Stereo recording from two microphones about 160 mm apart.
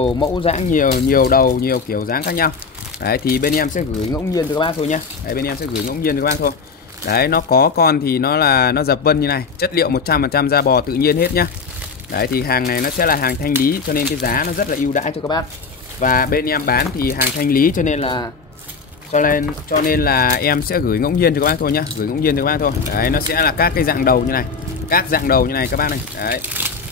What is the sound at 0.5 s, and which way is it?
Speech, 50° left (ahead or behind).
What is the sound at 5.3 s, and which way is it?
Speech, 70° left (ahead or behind).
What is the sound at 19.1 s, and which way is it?
Speech, 55° left (ahead or behind).